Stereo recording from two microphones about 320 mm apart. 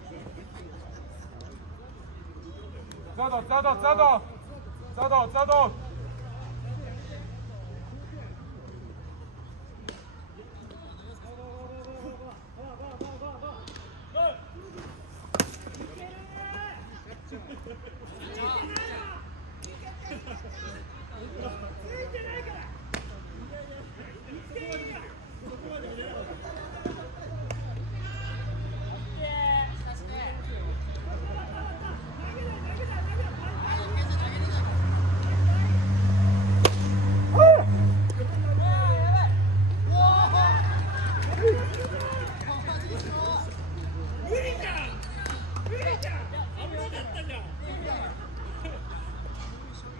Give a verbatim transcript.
走走走走走走走走走走。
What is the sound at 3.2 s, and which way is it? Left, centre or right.
A man's voice, right.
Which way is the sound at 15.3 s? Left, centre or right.
Centre.